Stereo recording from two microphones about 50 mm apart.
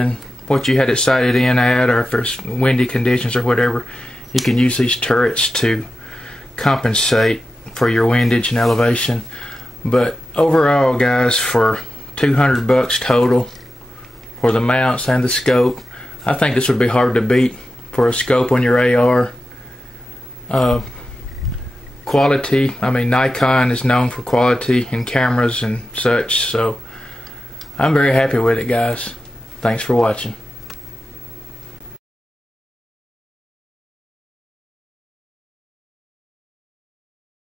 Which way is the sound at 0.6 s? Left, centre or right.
Centre.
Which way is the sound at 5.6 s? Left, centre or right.
Centre.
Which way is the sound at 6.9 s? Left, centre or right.
Centre.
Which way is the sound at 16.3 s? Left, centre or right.
Left.